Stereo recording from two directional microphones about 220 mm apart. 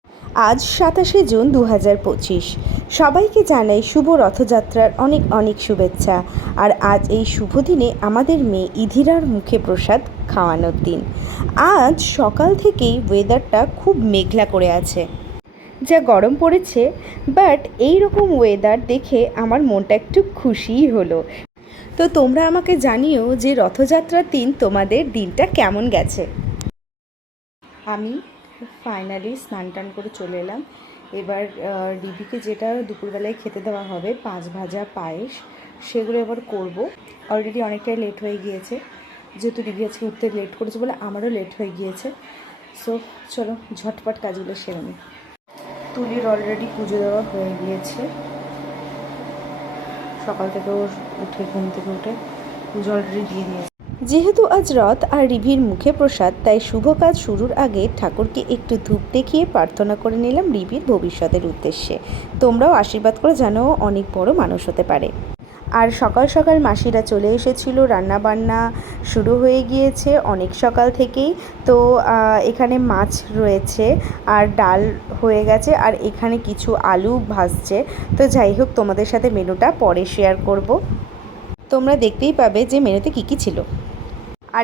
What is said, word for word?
आज সাতাশে জুন দু হাজার পঁচিশ। সবাইকে জানাই শুভ রথযাত্রার অনেক অনেক শুভেচ্ছা। আর আজ এই শুভ দিনে আমাদের মেয়ে ইধিরার মুখে প্রসাদ খাওয়ানোর দিন। আজ সকাল থেকেই ওয়েদারটা খুব মেঘলা করে আছে, যা গরম পড়েছে, বাট এই রকম ওয়েদার দেখে আমার মনটা একটু খুশিই হলো। তো তোমরা আমাকে জানিও যে রথযাত্রার দিন তোমাদের দিনটা কেমন গেছে। আমি ফাইনালি স্নান টান করে চলে এলাম। এবার রিভিকে যেটা দুপুরবেলায় খেতে দেওয়া হবে, পাঁচ ভাজা পায়েস, সেগুলো এবার করব। অলরেডি অনেকটাই লেট হয়ে গিয়েছে, যেহেতু রিভি আজকে উঠতে লেট করেছে বলে আমারও লেট হয়ে গিয়েছে। সো চলো ঝটপট কাজগুলো সেরে নিই। তুলির অলরেডি পুজো দেওয়া হয়ে গিয়েছে। সকাল থেকে ওর উঠে ঘুম থেকে উঠে পুজো অলরেডি দিয়ে দিয়েছে। যেহেতু আজ রথ আর রিভির মুখে প্রসাদ, তাই শুভ কাজ শুরুর আগে ঠাকুরকে একটু ধূপ দেখিয়ে প্রার্থনা করে নিলাম রিভির ভবিষ্যতের উদ্দেশ্যে। তোমরাও আশীর্বাদ করে জানো অনেক বড় মানুষ হতে পারে। আর সকাল সকাল মাসিরা চলে এসেছিল, রান্না বান্না শুরু হয়ে গিয়েছে অনেক সকাল থেকেই। তো এখানে মাছ রয়েছে আর ডাল হয়ে গেছে, আর এখানে কিছু আলু ভাজছে। তো যাই হোক, তোমাদের সাথে মেনুটা পরে শেয়ার করব। তোমরা দেখতেই পাবে যে মেনুতে কী কী ছিল। আর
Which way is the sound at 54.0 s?
20° right (ahead or behind).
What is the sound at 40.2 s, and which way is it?
Speech, 15° left (ahead or behind).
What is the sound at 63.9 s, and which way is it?
A woman's voice, 25° right (ahead or behind).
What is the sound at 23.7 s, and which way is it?
Speech, 15° left (ahead or behind).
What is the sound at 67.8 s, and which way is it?
A woman's voice, centre (ahead or behind).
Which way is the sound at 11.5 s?
15° right (ahead or behind).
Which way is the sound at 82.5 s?
25° right (ahead or behind).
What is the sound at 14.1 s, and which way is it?
A woman's voice, 30° right (ahead or behind).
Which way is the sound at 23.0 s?
20° left (ahead or behind).